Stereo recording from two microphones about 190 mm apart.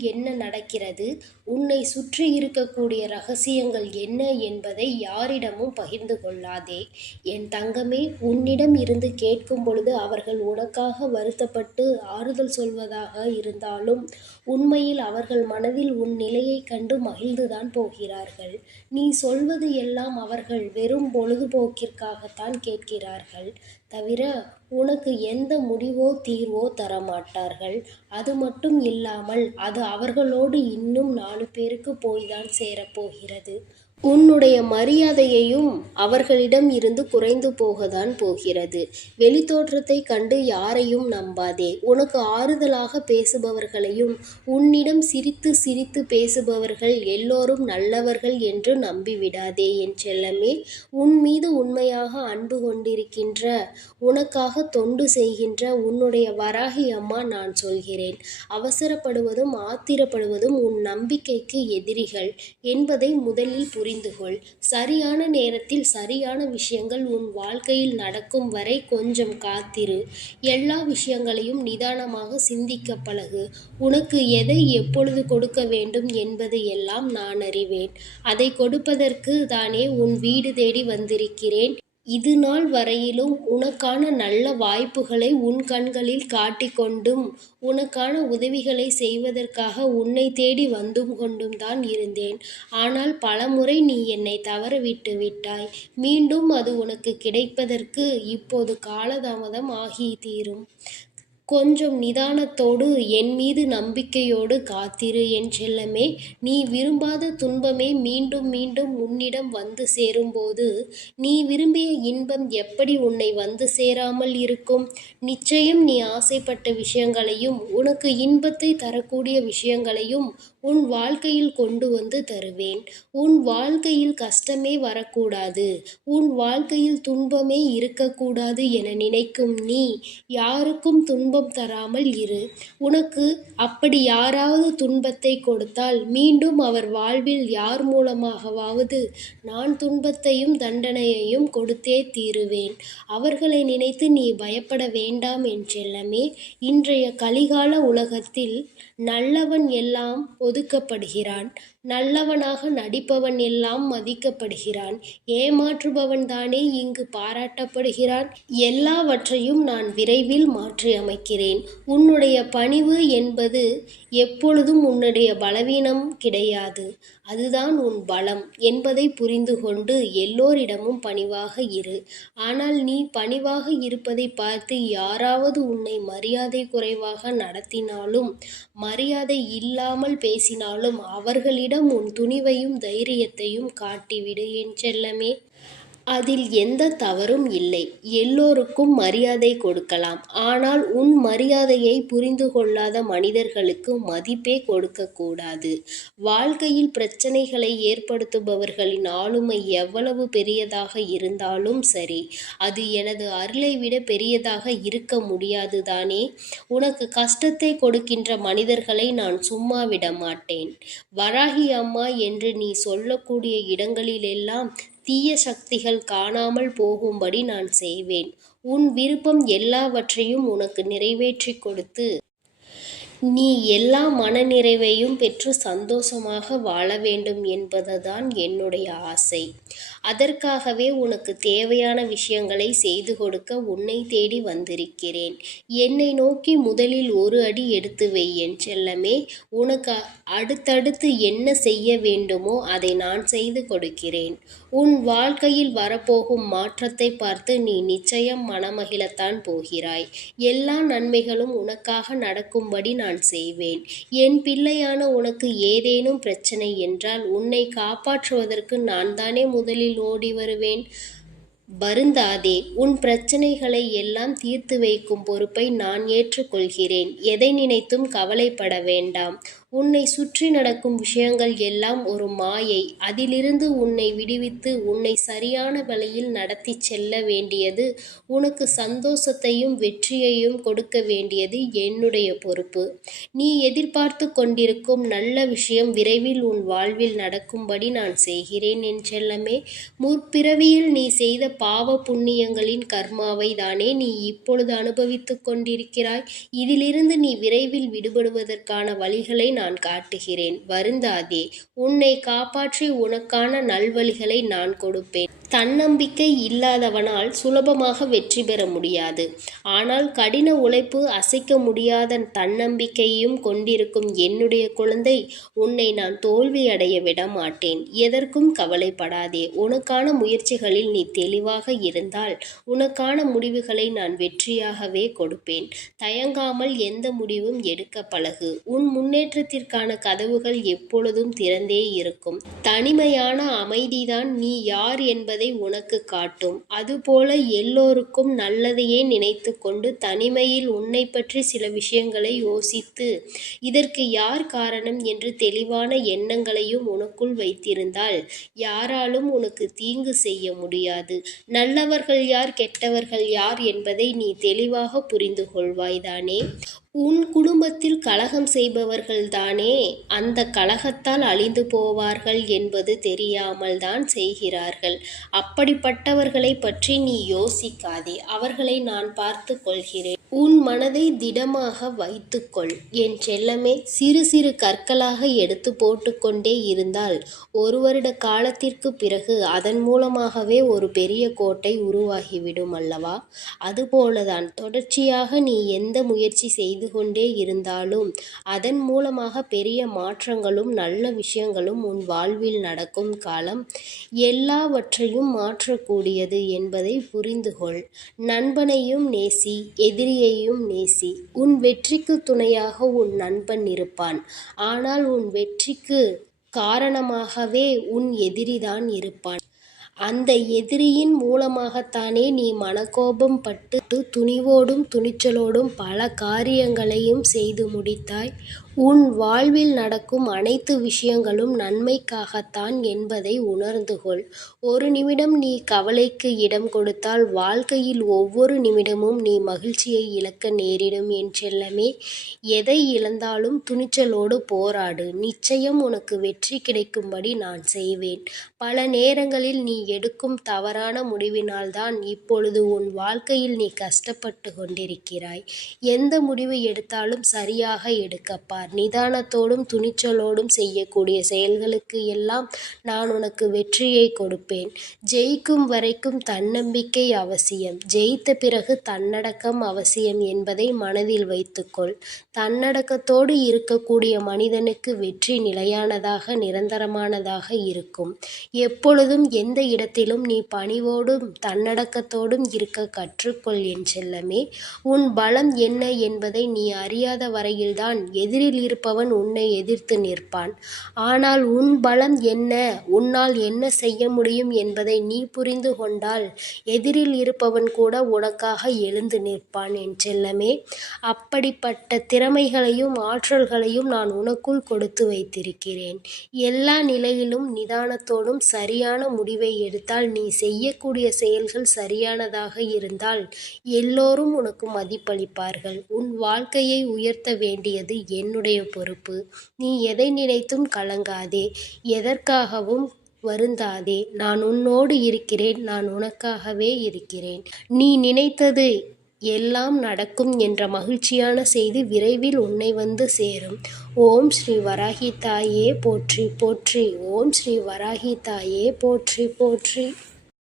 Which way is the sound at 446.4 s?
20° right (ahead or behind).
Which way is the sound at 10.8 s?
35° right (ahead or behind).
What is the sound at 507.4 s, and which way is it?
A woman's voice, 20° right (ahead or behind).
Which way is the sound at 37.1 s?
25° right (ahead or behind).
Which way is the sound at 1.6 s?
35° right (ahead or behind).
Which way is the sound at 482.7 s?
20° right (ahead or behind).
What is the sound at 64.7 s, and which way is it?
A woman's voice, 35° right (ahead or behind).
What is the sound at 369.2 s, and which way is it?
A woman's voice, 35° right (ahead or behind).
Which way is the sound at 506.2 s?
20° right (ahead or behind).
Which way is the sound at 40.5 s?
25° right (ahead or behind).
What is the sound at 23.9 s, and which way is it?
A woman's voice, 35° right (ahead or behind).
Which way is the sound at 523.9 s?
20° right (ahead or behind).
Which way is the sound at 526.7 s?
20° right (ahead or behind).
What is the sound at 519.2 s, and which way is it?
A woman's voice, 25° right (ahead or behind).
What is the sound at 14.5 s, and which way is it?
A woman's voice, 30° right (ahead or behind).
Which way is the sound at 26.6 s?
35° right (ahead or behind).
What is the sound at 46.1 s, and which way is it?
A woman's voice, 25° right (ahead or behind).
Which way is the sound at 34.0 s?
25° right (ahead or behind).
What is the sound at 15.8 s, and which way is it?
Child singing, 80° right.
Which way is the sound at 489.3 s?
20° right (ahead or behind).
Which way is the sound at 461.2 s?
20° right (ahead or behind).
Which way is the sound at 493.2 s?
20° right (ahead or behind).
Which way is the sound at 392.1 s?
25° right (ahead or behind).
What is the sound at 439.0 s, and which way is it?
A woman's voice, 25° right (ahead or behind).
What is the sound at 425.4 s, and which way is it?
A woman's voice, 20° right (ahead or behind).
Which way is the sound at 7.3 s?
40° right (ahead or behind).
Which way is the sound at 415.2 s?
35° right (ahead or behind).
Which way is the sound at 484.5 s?
20° right (ahead or behind).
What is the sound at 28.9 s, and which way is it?
A woman's voice, 35° right (ahead or behind).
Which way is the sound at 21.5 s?
35° right (ahead or behind).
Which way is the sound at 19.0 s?
35° right (ahead or behind).